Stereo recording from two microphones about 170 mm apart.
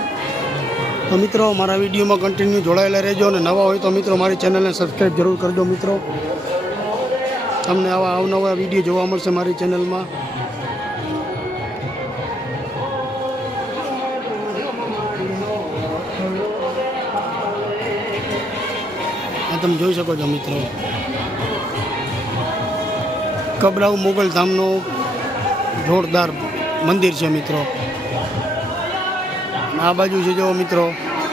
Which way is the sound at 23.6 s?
Centre (ahead or behind).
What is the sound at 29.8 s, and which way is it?
Speech, 5° right (ahead or behind).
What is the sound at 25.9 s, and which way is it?
Speech, 5° left (ahead or behind).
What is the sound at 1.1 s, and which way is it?
Speech, 15° left (ahead or behind).